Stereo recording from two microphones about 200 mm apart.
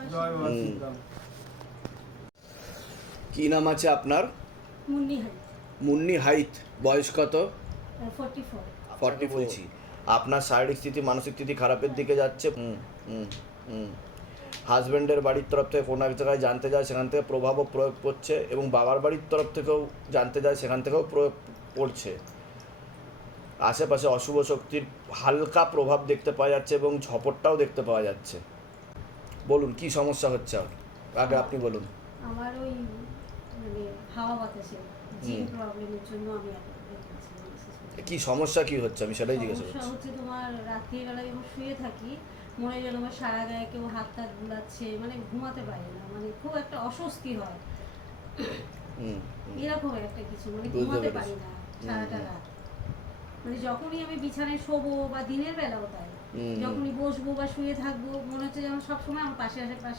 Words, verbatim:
কি নাম আছে আপনার? মুন্নি হাইত। মুন্নি হাইত, বয়স কত? Forty four. বলছি আপনার শারীরিক স্থিতি মানসিক স্থিতি খারাপের দিকে যাচ্ছে। হুম হুম হুম হাজব্যান্ডের বাড়ির তরফ থেকে কোনো এক জায়গায় জানতে যায়, সেখান থেকে প্রভাবও প্রয়োগ করছে, এবং বাবার বাড়ির তরফ থেকেও জানতে যায়, সেখান থেকেও প্রয়োগ করছে। আশেপাশে অশুভ শক্তির হালকা প্রভাব দেখতে পাওয়া যাচ্ছে এবং ঝপটটাও দেখতে পাওয়া যাচ্ছে। বলুন কি সমস্যা হচ্ছে? আগে আপনি বলুন। আমার ওই মানে হাওয়া বাতাসে জিন প্রবলেমের জন্য আমি কি সমস্যা কি হচ্ছে আমি সেটাই জিজ্ঞাসা করছি। সমস্যা হচ্ছে তোমার রাতের বেলা যখন শুয়ে থাকি মনে হয় যেন আমার সারা গায়ে কেউ হাত টাত বুলাচ্ছে, মানে ঘুমাতে পারি না, মানে খুব একটা অস্বস্তি হয়, এরকম একটা কিছু, মানে ঘুমাতে পারি না সারাটা রাত। মানে যখনই আমি বিছানায় শোবো বা দিনের বেলাও তাই, যখনই বসবো বা শুয়ে থাকবো মনে হচ্ছে যেন সবসময় আমার পাশে আশেপাশে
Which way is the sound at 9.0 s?
40° right (ahead or behind).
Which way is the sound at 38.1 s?
35° right (ahead or behind).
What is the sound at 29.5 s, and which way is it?
A man's voice, 35° right (ahead or behind).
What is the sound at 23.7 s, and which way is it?
A man's voice, 35° right (ahead or behind).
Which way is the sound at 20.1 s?
35° right (ahead or behind).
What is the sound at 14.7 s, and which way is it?
A man's voice, 35° right (ahead or behind).